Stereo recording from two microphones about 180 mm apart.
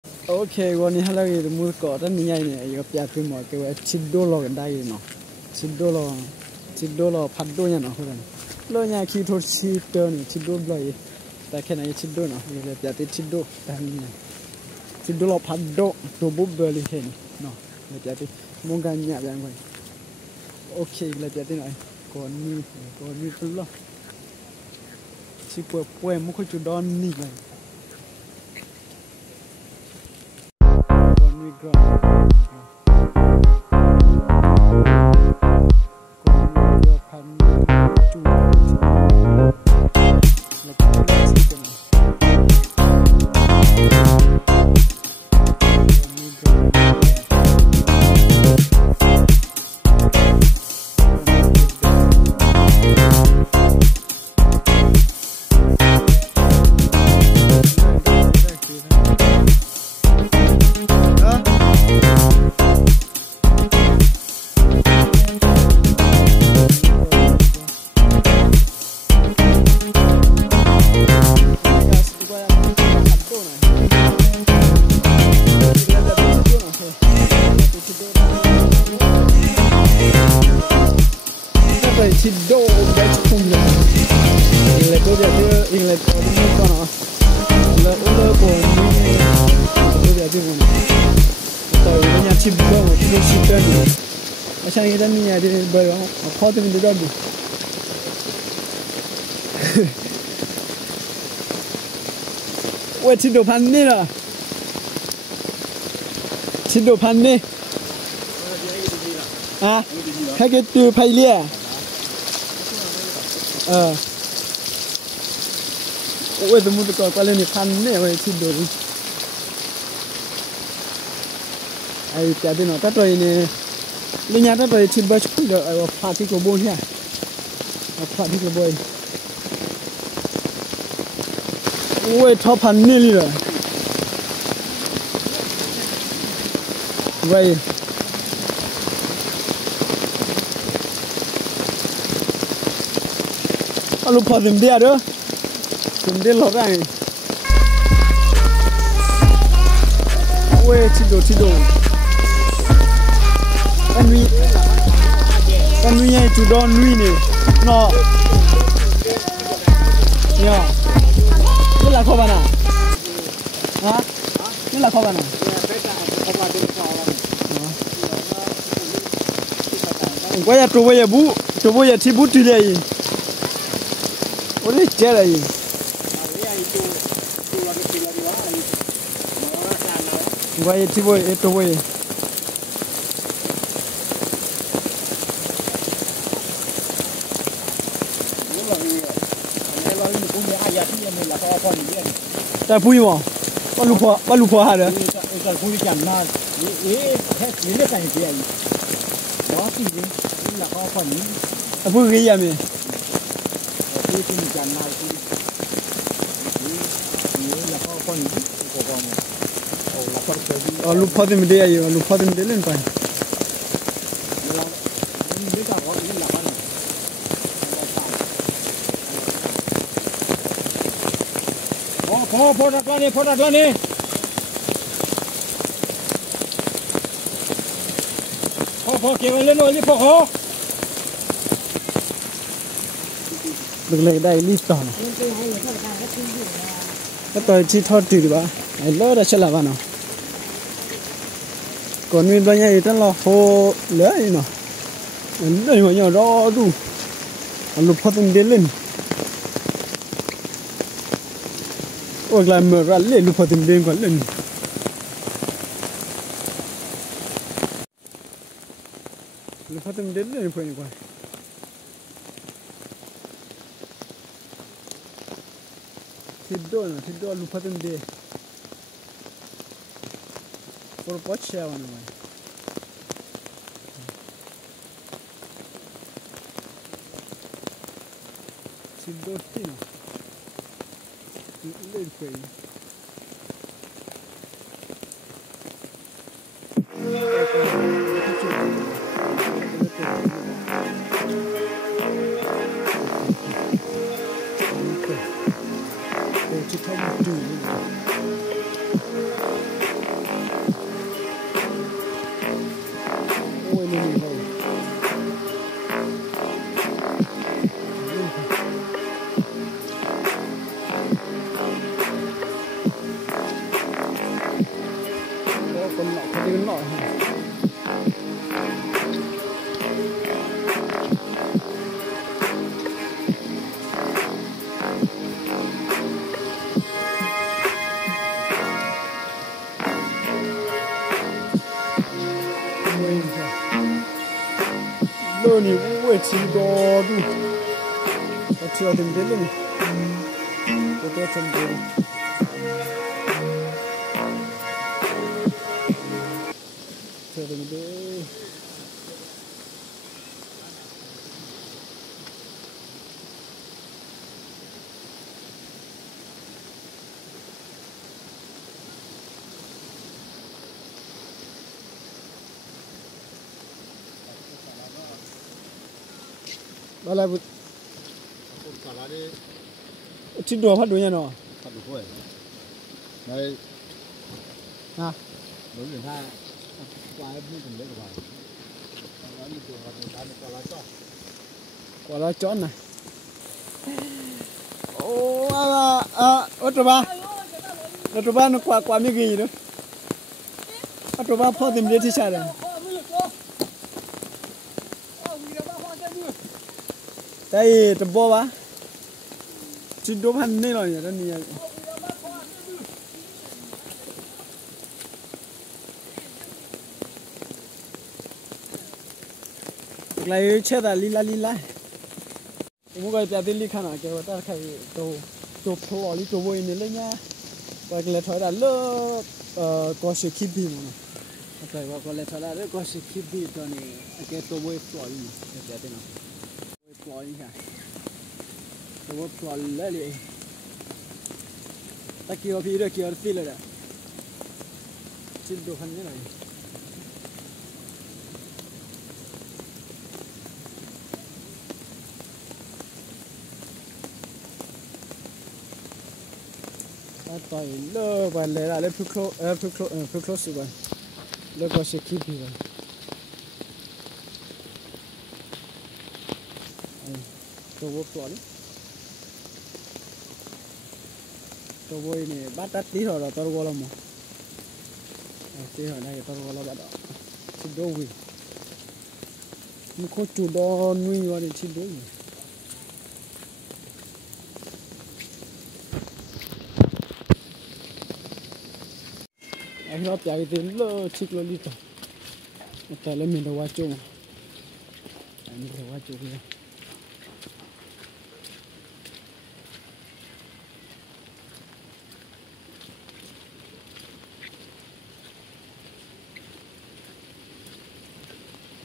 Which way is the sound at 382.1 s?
20° right (ahead or behind).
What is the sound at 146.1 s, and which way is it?
Rain on surface, 15° right (ahead or behind).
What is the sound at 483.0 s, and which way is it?
Speech, 35° right (ahead or behind).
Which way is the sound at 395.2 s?
5° left (ahead or behind).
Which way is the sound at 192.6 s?
10° right (ahead or behind).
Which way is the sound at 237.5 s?
15° right (ahead or behind).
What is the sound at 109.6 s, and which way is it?
Speech, 30° right (ahead or behind).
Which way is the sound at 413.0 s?
25° right (ahead or behind).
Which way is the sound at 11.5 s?
Centre (ahead or behind).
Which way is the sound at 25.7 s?
5° left (ahead or behind).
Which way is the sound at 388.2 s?
25° right (ahead or behind).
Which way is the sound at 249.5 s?
15° right (ahead or behind).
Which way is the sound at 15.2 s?
5° right (ahead or behind).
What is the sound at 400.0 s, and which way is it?
Speech, 15° right (ahead or behind).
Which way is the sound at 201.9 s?
25° right (ahead or behind).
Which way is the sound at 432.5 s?
10° right (ahead or behind).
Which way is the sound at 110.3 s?
45° right (ahead or behind).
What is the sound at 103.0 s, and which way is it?
Speech, 40° right (ahead or behind).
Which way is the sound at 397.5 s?
15° right (ahead or behind).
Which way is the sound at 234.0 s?
20° right (ahead or behind).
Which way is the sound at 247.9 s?
20° right (ahead or behind).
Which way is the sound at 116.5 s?
25° right (ahead or behind).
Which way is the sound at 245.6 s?
30° right (ahead or behind).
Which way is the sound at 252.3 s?
25° right (ahead or behind).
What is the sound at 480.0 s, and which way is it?
Speech, 35° right (ahead or behind).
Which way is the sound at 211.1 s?
20° right (ahead or behind).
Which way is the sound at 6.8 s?
5° right (ahead or behind).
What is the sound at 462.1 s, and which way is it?
Speech, 20° right (ahead or behind).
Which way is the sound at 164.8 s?
30° right (ahead or behind).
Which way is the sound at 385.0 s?
20° right (ahead or behind).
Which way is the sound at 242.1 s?
15° right (ahead or behind).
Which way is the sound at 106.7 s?
35° right (ahead or behind).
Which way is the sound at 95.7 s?
50° right (ahead or behind).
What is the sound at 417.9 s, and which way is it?
Speech, 30° right (ahead or behind).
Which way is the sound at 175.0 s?
15° right (ahead or behind).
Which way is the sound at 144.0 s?
30° right (ahead or behind).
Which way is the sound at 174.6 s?
30° right (ahead or behind).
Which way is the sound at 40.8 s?
Centre (ahead or behind).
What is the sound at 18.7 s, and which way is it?
Speech, 10° right (ahead or behind).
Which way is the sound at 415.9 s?
25° right (ahead or behind).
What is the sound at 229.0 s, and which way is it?
Speech, 40° left (ahead or behind).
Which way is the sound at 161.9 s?
35° right (ahead or behind).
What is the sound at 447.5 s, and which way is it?
Speech, 30° right (ahead or behind).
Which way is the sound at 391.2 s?
30° right (ahead or behind).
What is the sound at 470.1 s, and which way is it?
Speech, 40° right (ahead or behind).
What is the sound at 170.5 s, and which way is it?
Speech, 10° right (ahead or behind).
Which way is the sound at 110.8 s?
30° right (ahead or behind).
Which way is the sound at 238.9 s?
30° right (ahead or behind).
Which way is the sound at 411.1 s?
25° right (ahead or behind).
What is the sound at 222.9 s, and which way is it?
Speech, 40° left (ahead or behind).